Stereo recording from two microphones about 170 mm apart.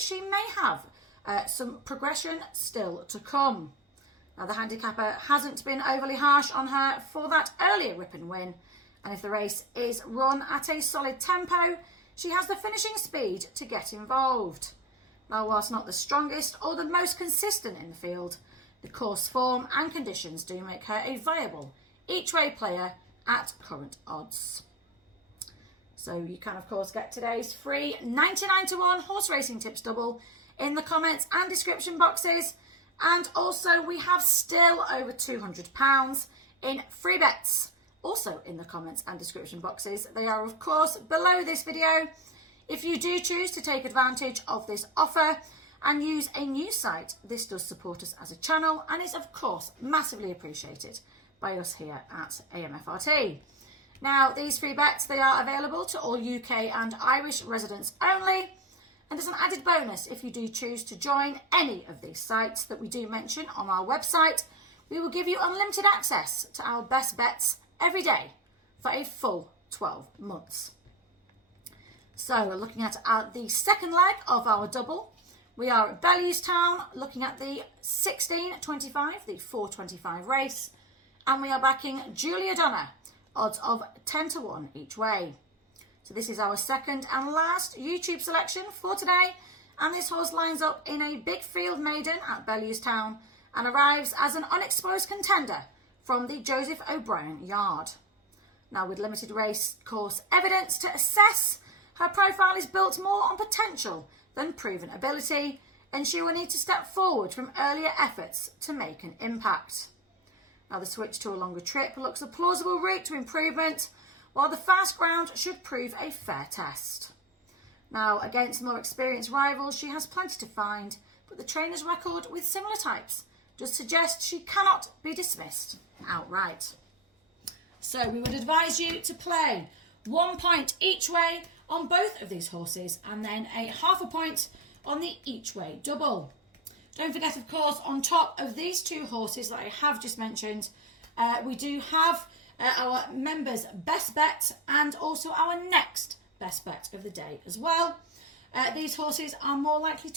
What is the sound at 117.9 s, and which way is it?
A woman's voice, 20° right (ahead or behind).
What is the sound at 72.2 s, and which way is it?
A woman's voice, 20° right (ahead or behind).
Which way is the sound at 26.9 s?
20° right (ahead or behind).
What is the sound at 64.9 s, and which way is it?
A woman's voice, 20° right (ahead or behind).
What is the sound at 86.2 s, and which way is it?
A woman's voice, 20° right (ahead or behind).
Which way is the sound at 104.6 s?
20° right (ahead or behind).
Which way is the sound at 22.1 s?
20° right (ahead or behind).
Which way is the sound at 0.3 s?
20° right (ahead or behind).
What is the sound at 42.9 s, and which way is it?
A woman's voice, 20° right (ahead or behind).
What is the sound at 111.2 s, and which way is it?
Speech, 15° right (ahead or behind).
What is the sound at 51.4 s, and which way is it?
A woman's voice, 20° right (ahead or behind).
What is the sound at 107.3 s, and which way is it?
Speech, 20° right (ahead or behind).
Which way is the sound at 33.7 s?
20° right (ahead or behind).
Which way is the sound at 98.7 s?
20° right (ahead or behind).